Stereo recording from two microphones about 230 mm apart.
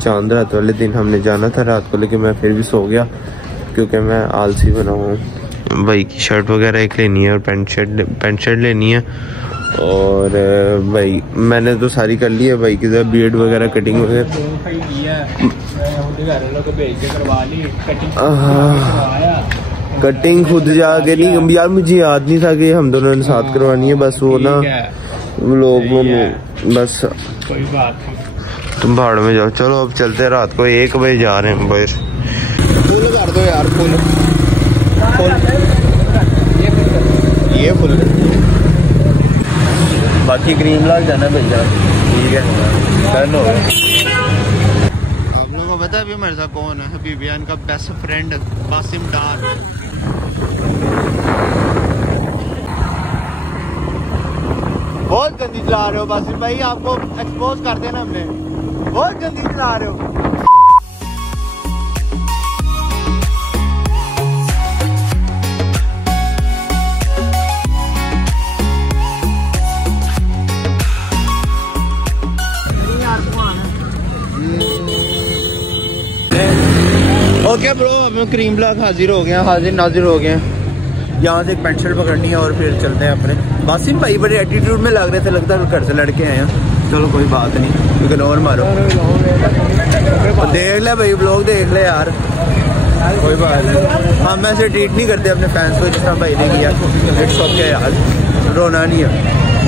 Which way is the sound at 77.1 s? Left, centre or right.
Right.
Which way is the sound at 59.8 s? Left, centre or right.
Centre.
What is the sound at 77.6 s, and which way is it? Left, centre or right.
Vehicle, right.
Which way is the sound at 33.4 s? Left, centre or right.
Centre.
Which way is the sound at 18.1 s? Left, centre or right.
Centre.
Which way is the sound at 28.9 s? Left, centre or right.
Centre.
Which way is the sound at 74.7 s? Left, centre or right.
Centre.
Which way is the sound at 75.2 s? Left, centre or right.
Centre.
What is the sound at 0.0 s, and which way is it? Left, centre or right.
Speech, centre.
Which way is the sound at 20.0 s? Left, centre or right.
Centre.